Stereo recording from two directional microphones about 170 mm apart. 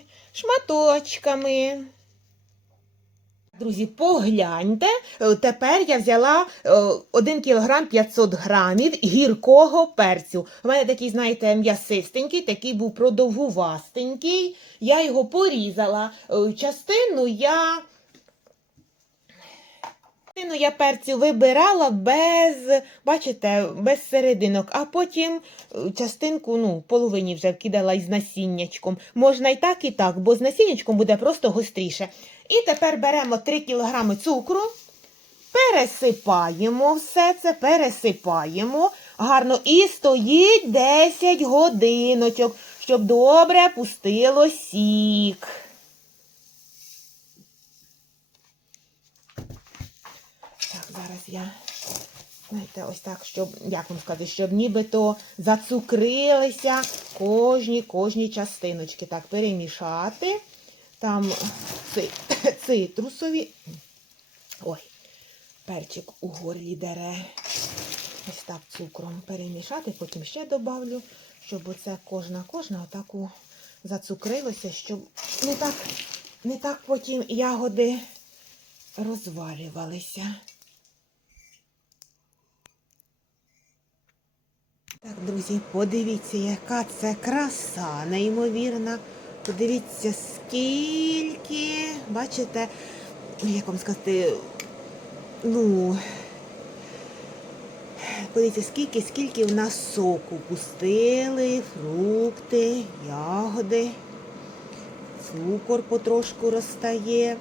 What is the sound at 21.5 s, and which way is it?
A woman's voice, 15° right (ahead or behind).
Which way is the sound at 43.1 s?
15° right (ahead or behind).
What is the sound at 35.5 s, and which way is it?
A woman's voice, 15° right (ahead or behind).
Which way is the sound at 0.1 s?
Centre (ahead or behind).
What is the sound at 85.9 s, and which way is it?
Speech, centre (ahead or behind).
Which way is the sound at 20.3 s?
Centre (ahead or behind).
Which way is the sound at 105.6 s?
5° right (ahead or behind).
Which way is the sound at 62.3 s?
25° right (ahead or behind).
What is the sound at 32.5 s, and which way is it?
Speech, 15° left (ahead or behind).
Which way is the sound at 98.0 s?
Centre (ahead or behind).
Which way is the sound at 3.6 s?
35° right (ahead or behind).